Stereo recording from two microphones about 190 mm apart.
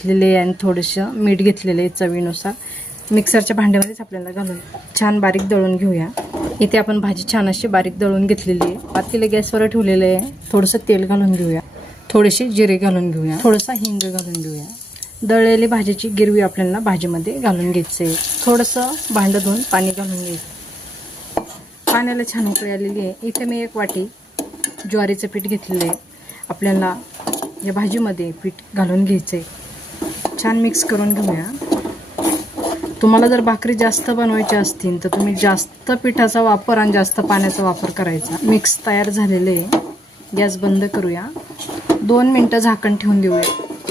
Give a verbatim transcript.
घेतलेले आणि थोडंसं मीठ घेतलेले चवीनुसार मिक्सरच्या भांड्यामध्येच आपल्याला घालून छान बारीक दळून घेऊया। इथे आपण भाजी छान अशी बारीक दळून घेतलेली आहे। पातेले गॅसवर ठेवलेले आहे। थोडंसं तेल घालून घेऊया, थोडेसे जिरे घालून घेऊया, थोडासा हिंग घालून घेऊया। दळलेली भाजीची गिरवी आपल्याला भाजीमध्ये घालून घ्यायची आहे। थोडंसं भांडं धुवून पाणी घालून घ्यायचं। पाण्याला छान उकळी आलेली आहे। इथे मी एक वाटी ज्वारीचं पीठ घेतलेलं आहे। आपल्याला या भाजीमध्ये पीठ घालून घ्यायचं आहे। छान मिक्स करून घेऊया। तुम्हाला जर भाकरी जास्त बनवायची असतील तर तुम्ही जास्त पिठाचा वापर आणि जास्त पाण्याचा वापर करायचा। मिक्स तयार झालेले आहे। गॅस बंद करूया। दोन मिनटं झाकण ठेवून देऊया।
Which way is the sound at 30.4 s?
15° left (ahead or behind).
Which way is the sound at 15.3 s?
5° left (ahead or behind).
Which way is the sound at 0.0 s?
5° left (ahead or behind).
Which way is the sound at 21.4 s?
Centre (ahead or behind).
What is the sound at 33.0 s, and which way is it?
Speech, 15° left (ahead or behind).